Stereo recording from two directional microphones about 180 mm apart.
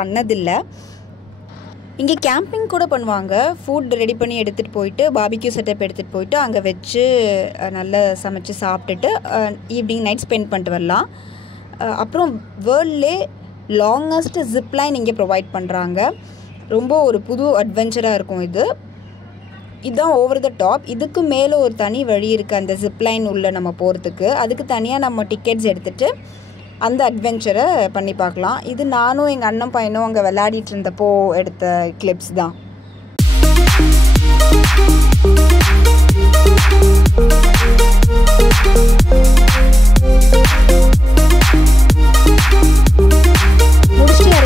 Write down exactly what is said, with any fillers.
பண்ணதில்லை. இங்கே கேம்பிங் கூட பண்ணுவாங்க. ஃபுட் ரெடி பண்ணி எடுத்துகிட்டு போயிட்டு பாபிக்யூ செட்டப் எடுத்துகிட்டு போயிட்டு அங்கே வச்சு நல்லா சமைச்சு சாப்பிட்டுட்டு ஈவினிங் நைட் ஸ்பெண்ட் பண்ணிட்டு வரலாம். அப்புறம் வேர்ல்ட்லே லாங்கஸ்ட் ஜிப்லைன் இங்கே ப்ரொவைட் பண்ணுறாங்க. ரொம்ப ஒரு புது அட்வென்ச்சராக இருக்கும் இது. இதுதான் ஓவர் த டாப். இதுக்கு மேலே ஒரு தனி வழி இருக்குது அந்த ஜிப்லைன் உள்ளே நம்ம போகிறதுக்கு. அதுக்கு தனியாக நம்ம டிக்கெட்ஸ் எடுத்துகிட்டு அந்த அட்வென்ச்சரை பண்ணி பார்க்கலாம். இது நானும் எங்கள் அண்ணன் பையனும் அங்கே விளையாடிட்டு இருந்தப்போ எடுத்த கிளிப்ஸ் தான். முடிச்சுட்டு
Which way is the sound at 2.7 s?
30° left (ahead or behind).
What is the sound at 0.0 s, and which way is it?
Speech, 35° left (ahead or behind).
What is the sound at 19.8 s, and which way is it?
A woman's voice, 25° left (ahead or behind).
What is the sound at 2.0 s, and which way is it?
Speech, 40° left (ahead or behind).